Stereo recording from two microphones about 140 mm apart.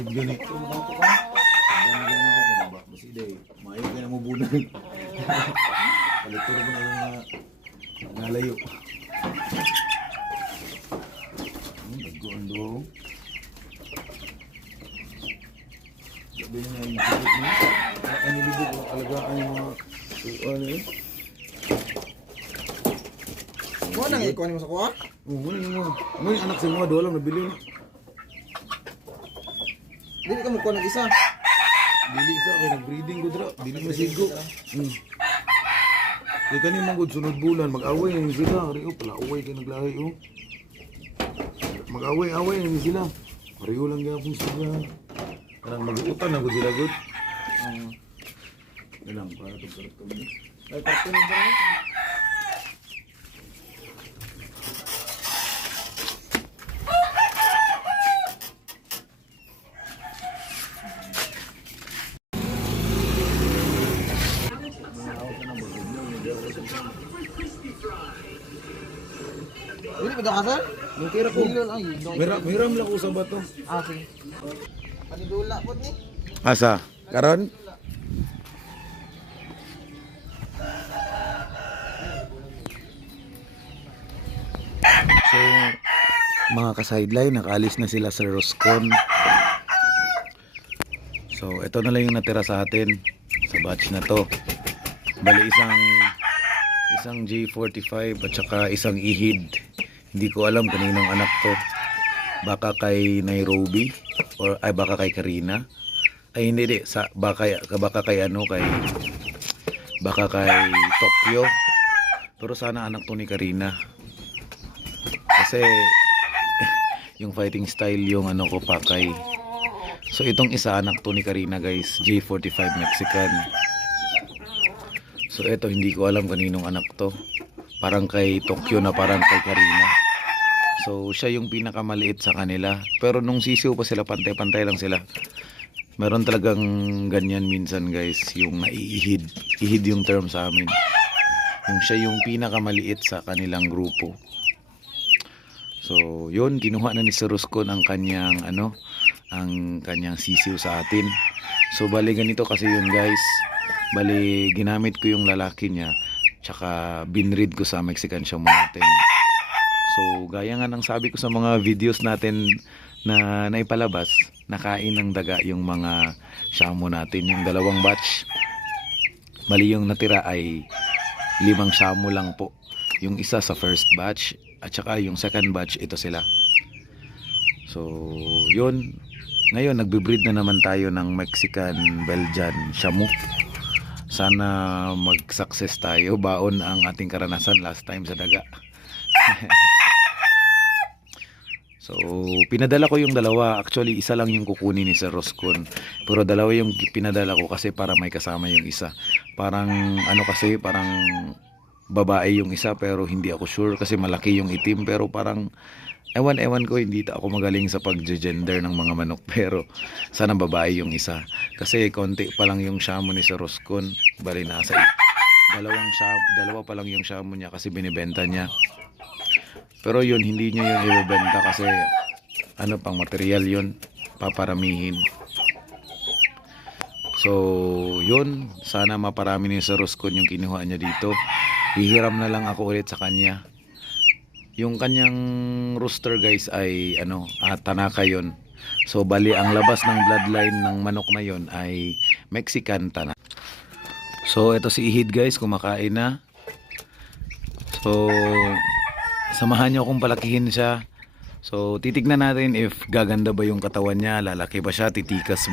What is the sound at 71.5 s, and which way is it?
Speech, centre (ahead or behind).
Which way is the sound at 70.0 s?
Centre (ahead or behind).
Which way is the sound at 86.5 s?
30° right (ahead or behind).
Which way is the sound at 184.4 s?
Centre (ahead or behind).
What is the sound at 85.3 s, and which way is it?
Chicken, 30° left (ahead or behind).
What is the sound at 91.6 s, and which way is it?
Speech, 15° right (ahead or behind).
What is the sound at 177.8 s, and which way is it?
Speech, 10° left (ahead or behind).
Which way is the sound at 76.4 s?
10° right (ahead or behind).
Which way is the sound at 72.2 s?
90° right.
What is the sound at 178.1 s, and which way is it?
Speech, 15° right (ahead or behind).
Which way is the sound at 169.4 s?
10° right (ahead or behind).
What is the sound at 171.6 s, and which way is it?
Speech, 5° right (ahead or behind).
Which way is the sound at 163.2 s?
10° right (ahead or behind).